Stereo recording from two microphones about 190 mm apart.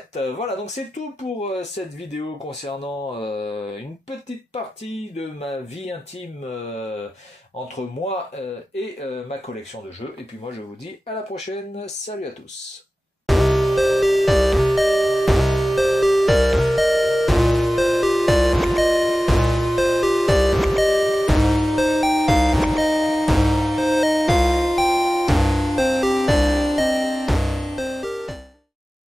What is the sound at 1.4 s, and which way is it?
Speech, 35° left (ahead or behind).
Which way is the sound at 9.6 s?
35° left (ahead or behind).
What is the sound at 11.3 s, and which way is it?
Speech, 35° left (ahead or behind).